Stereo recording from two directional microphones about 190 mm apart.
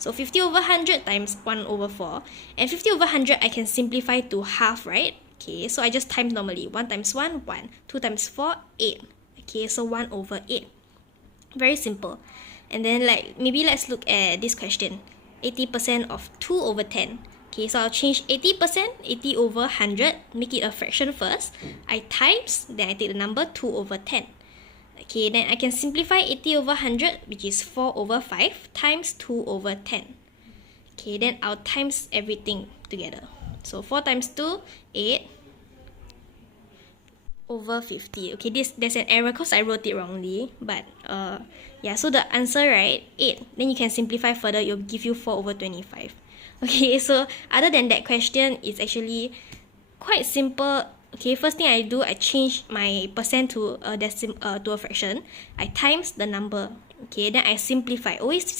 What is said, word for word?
So fifty over one hundred times one over four. And fifty over one hundred I can simplify to half, right? Okay, so I just times normally. one times one, one. two times four, eight. Okay, so one over eight. Very simple. And then like, maybe let's look at this question. eighty percent of two over ten. Okay, so I'll change eighty percent, eighty over one hundred, make it a fraction first. I times, then I take the number two over ten. Okay, then I can simplify eighty over one hundred, which is four over five, times two over ten. Okay, then I'll times everything together. So four times two, eight over fifty. Okay, this there's an error because I wrote it wrongly. But uh, yeah, so the answer, right, eight. Then you can simplify further, it'll give you four over twenty-five. Okay, so other than that question, it's actually quite simple. Okay, first thing I do, I change my percent to a decim uh, to a fraction. I times the number. Okay, then I simplify. Always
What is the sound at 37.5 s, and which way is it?
Speech, 20° left (ahead or behind).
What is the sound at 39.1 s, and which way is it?
A woman's voice, 20° left (ahead or behind).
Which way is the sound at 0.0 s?
20° left (ahead or behind).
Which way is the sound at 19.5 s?
20° left (ahead or behind).